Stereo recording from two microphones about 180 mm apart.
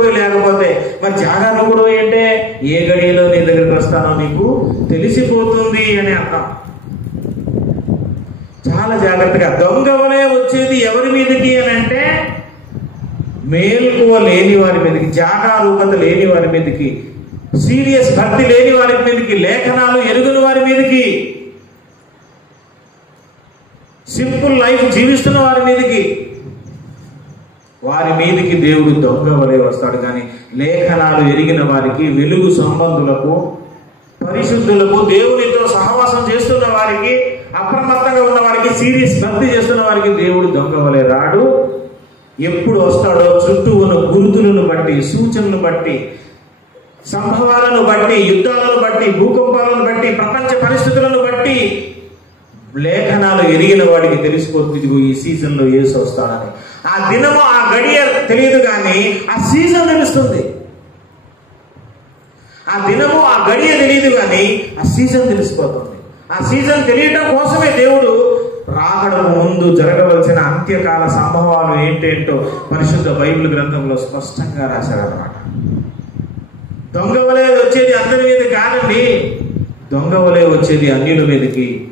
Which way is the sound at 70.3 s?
55° left (ahead or behind).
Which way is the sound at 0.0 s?
60° left (ahead or behind).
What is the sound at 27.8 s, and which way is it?
A man's voice, 60° left (ahead or behind).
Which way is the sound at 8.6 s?
60° left (ahead or behind).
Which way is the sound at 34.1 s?
60° left (ahead or behind).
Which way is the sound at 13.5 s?
60° left (ahead or behind).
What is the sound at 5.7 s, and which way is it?
A man's voice, 60° left (ahead or behind).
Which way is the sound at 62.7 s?
60° left (ahead or behind).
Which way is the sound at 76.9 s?
60° left (ahead or behind).